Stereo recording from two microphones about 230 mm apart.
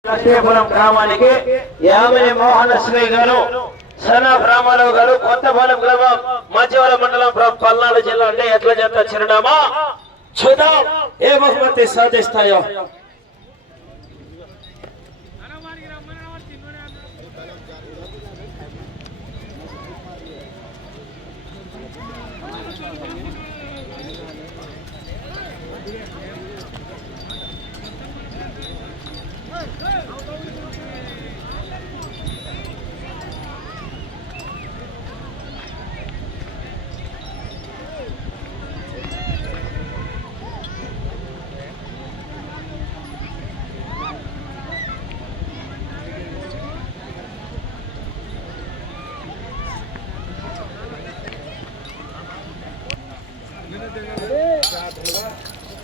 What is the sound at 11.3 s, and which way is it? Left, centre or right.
A man's voice, right.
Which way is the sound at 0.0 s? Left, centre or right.
Centre.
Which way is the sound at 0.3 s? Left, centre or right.
Centre.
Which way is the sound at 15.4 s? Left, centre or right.
Centre.